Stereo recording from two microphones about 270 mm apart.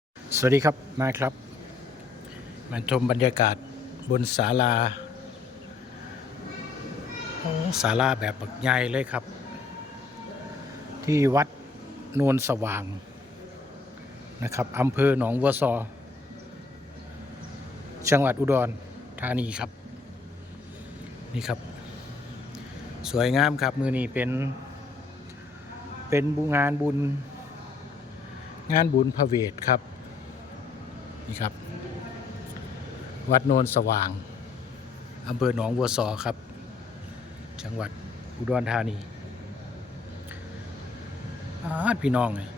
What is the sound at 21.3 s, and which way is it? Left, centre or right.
A man's voice, centre.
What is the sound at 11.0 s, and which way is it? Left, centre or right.
A man's voice, centre.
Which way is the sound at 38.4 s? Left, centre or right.
Centre.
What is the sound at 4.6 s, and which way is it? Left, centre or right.
Speech, left.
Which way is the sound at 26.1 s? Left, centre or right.
Centre.